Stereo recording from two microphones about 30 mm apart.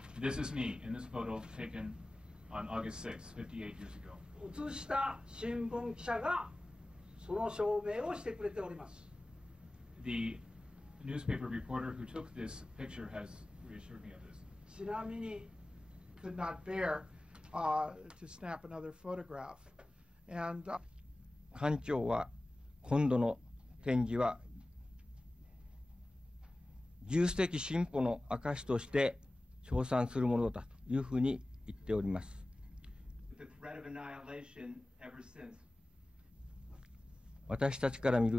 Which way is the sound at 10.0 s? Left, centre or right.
Right.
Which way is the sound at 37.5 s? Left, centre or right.
Right.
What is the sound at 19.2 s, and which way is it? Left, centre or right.
Speech, right.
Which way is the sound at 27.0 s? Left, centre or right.
Right.